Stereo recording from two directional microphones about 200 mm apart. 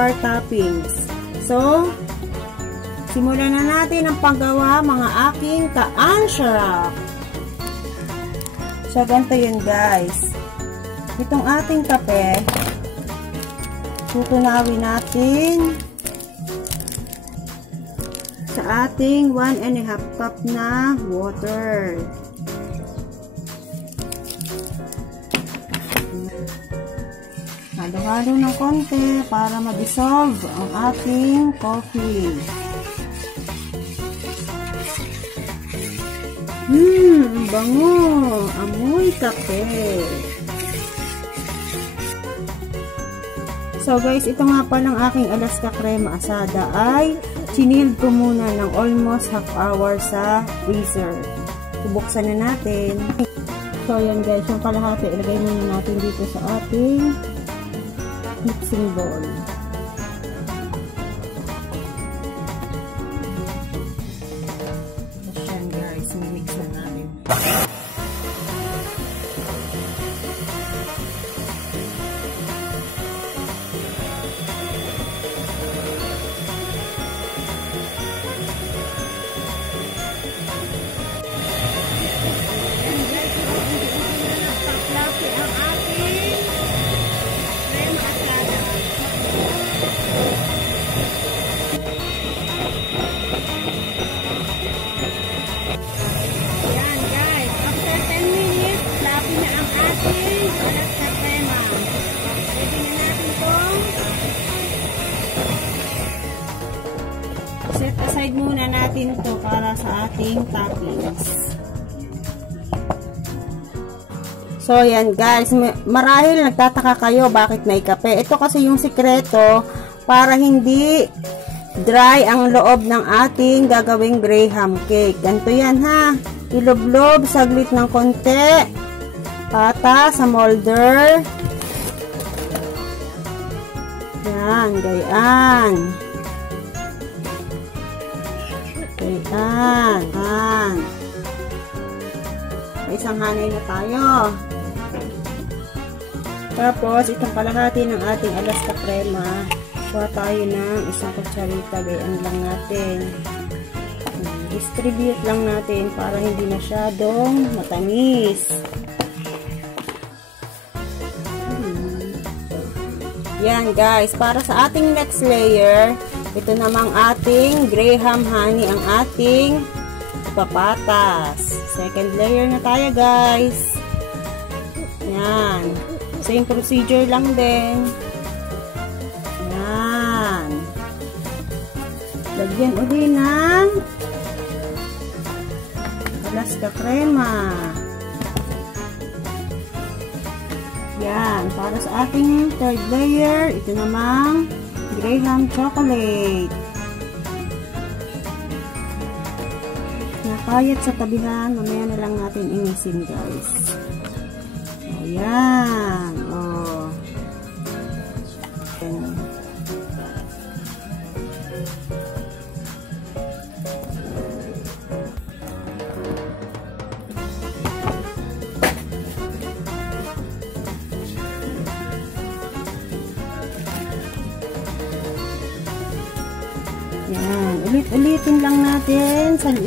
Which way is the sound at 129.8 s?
15° left (ahead or behind).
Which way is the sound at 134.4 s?
20° left (ahead or behind).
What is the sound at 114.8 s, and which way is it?
A woman's voice, 20° left (ahead or behind).